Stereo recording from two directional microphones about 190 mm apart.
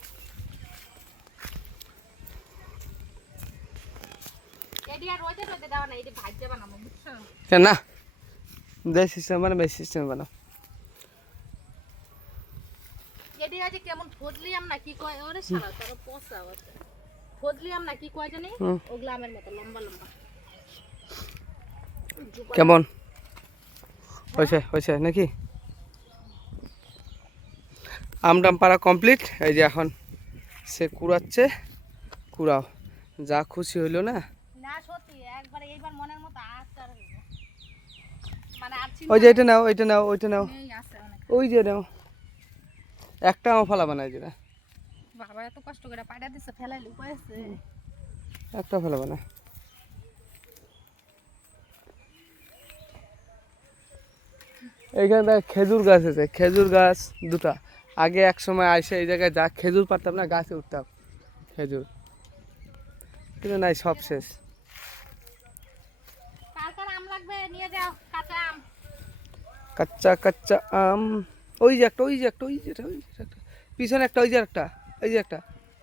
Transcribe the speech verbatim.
না দেশ সিস্টেম মানে বেশ সিস্টেম বানাও এডি আছে কেমন ফজলিয়াম না কি কয় ওরে শালা তার পোষা আছে ফজলিয়াম না কি কয় জানি ওগুলা আমার মত লম্বা লম্বা কেমন হইছে হইছে নাকি আমডাম পারা কমপ্লিট এই যে এখন সে কুড়াচ্ছে কুড়াও যা খুশি হইল না না সত্যি একবার এইবার মনের মতো আচার হইল মানে আর চিন্তা ওই যে এটা নাও এটা নাও ওইটা নাও এই আছে অনেক ওই যে নাও একটা আম ফলা বানাই দিরা বাবা এত কষ্ট করে পাড়া দিছে ফেলাইলে উপায় আছে একটা ফলা বানা এইখানে খেজুর গাছ আছে খেজুর গাছ দুটা আগে এক সময় আইসে এই জায়গায় যা খেজুর পারতাম না গাছে উঠতাম খেজুর কিন্তু নাই সব শেষ কার কার আম লাগবে নিয়ে যাও কাঁচা আম কাঁচা কাঁচা আম ওই যে একটা ওই যে একটা ওই যে একটা পিছনে একটা ওই যে একটা এই যে একটা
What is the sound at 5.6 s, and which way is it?
A woman's voice, 10° left (ahead or behind).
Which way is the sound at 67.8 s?
Centre (ahead or behind).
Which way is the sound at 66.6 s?
25° right (ahead or behind).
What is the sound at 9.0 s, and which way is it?
Speech, 45° left (ahead or behind).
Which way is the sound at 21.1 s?
20° left (ahead or behind).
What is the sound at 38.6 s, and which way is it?
Speech, 5° right (ahead or behind).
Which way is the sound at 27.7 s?
5° left (ahead or behind).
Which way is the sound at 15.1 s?
20° left (ahead or behind).